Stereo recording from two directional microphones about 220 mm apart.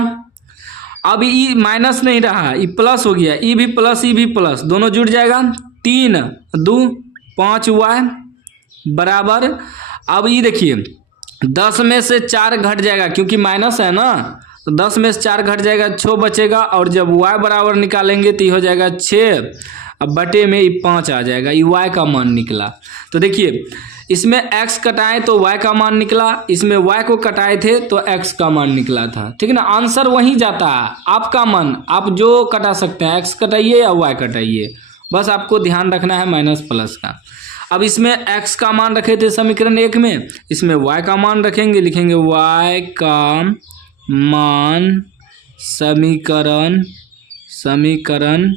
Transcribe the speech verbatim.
अब E minus नहीं रहा, ई प्लस हो गया, ई भी प्लस ई भी प्लस, दोनों जुड़ जाएगा। तीन दो पाँच वाई बराबर, अब ये देखिए दस में से चार घट जाएगा क्योंकि माइनस है ना, तो दस में से चार घट जाएगा, छः बचेगा। और जब y बराबर निकालेंगे तो ये हो जाएगा छः, अब बटे में ये पाँच आ जाएगा, ये y का मान निकला। तो देखिए इसमें x कटाए तो y का मान निकला, इसमें y को कटाए थे तो x का मान निकला था, ठीक है ना। आंसर वहीं जाता है, आपका मान आप जो कटा सकते हैं, x कटाइए या y कटाइए, बस आपको ध्यान रखना है माइनस प्लस का। अब इसमें x का मान रखे थे समीकरण एक में, इसमें y का मान रखेंगे, लिखेंगे y का मान समीकरण समीकरण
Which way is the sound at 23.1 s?
45° right (ahead or behind).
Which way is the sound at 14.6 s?
40° right (ahead or behind).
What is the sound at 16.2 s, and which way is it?
Speech, 40° right (ahead or behind).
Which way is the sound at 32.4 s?
30° right (ahead or behind).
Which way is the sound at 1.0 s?
45° right (ahead or behind).